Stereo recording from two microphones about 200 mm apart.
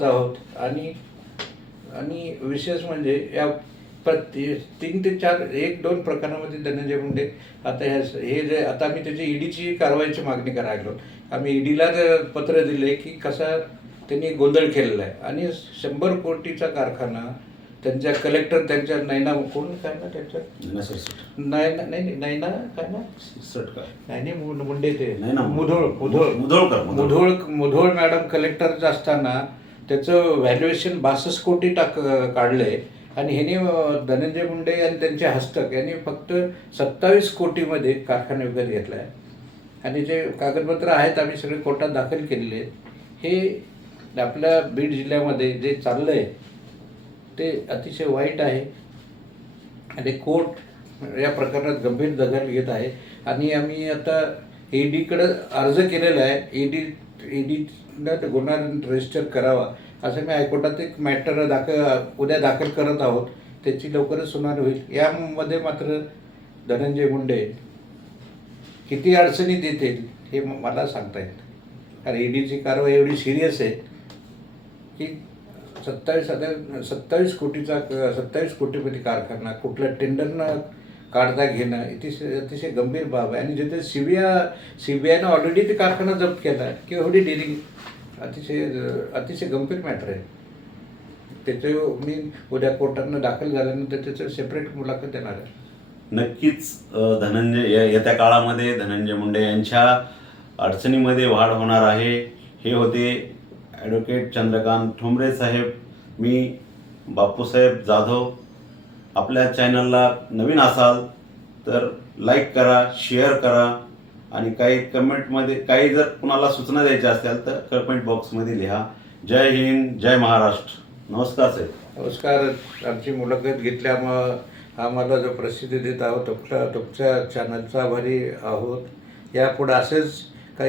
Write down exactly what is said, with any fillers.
आहोत आणि आणि विशेष म्हणजे या प्रति तीन ते चार एक दोन प्रकरणामध्ये धनंजय मुंडे आता ह्या हे जे आता आम्ही त्याची ईडीची कारवाईची मागणी करायलो. आम्ही ईडीला पत्र दिले की कसा त्यांनी गोंधळ केलेला आहे आणि शंभर कोटीचा कारखाना त्यांच्या कलेक्टर त्यांच्या नैना कोण काय ना त्यांच्या नैना नाही नैना काय ना सटका नाही नाही मुंडे ते मुधोळ मुधोळ मुधोळकर मुधोळ मुधोळ मॅडम कलेक्टर असताना त्याचं व्हॅल्युएशन बासष्ट कोटी टाक काढले आणि ह्याने धनंजय मुंडे आणि त्यांचे हस्तक यांनी फक्त सत्तावीस कोटीमध्ये कारखाना विकत घेतला आहे आणि जे कागदपत्र आहेत आम्ही सगळे कोर्टात दाखल केलेले आहेत. हे आपल्या बीड जिल्ह्यामध्ये जे चाललं आहे ते अतिशय वाईट आहे आणि कोर्ट या प्रकरणात गंभीर दखल घेत आहे आणि आम्ही आता ईडीकडं अर्ज केलेला आहे. ईडी ईडीनं गुन्हा रजिस्टर करावा असं मी हायकोर्टात एक मॅटर दाखल उद्या दाखल करत आहोत. त्याची लवकरच सुनावणी होईल. यामध्ये मात्र धनंजय मुंडे किती अडचणी देतील हे मला सांगता येत कारण ईडीची कारवाई एवढी सिरियस आहे की सत्तावीस हजार सत्तावीस कोटीचा सत्तावीस कोटीमध्ये कारखाना कुठलं टेंडरनं काढता घेणं अतिशय अतिशय गंभीर बाब आहे आणि जिथे C B I C B आयनं ऑलरेडी ते कारखाना जप्त केला आहे किंवा एवढी डिलिंग अतिशय अतिशय गंभीर मॅटर आहे. त्याचं मी उद्या कोर्टानं दाखल झाल्यानंतर त्याचं सेपरेट मुलाखत देणार आहे. नक्कीच धनंजय येत्या काळामध्ये धनंजय मुंडे यांच्या अडचणीमध्ये वाढ होणार आहे. हे होते ॲडव्होकेट चंद्रकांत ठोंबरे साहेब. मी बापूसाहेब जाधव. आपल्या चॅनलला नवीन असाल तर लाईक करा, शेअर करा आणि काही कमेंटमध्ये काही जर कुणाला सूचना द्यायच्या असतील तर कमेंट बॉक्समध्ये लिहा. जय हिंद, जय महाराष्ट्र. नमस्कार साहेब. नमस्कार. आमची मुलाखत घेतल्यामुळं आम्हाला जो प्रसिद्धी देत आहोत तुमच्या तुमच्या चॅनलचा आभारी आहोत. यापुढे असेच काही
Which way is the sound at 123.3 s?
10° right (ahead or behind).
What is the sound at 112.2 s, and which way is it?
A man's voice, 20° left (ahead or behind).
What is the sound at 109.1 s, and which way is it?
Speech, 10° left (ahead or behind).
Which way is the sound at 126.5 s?
15° right (ahead or behind).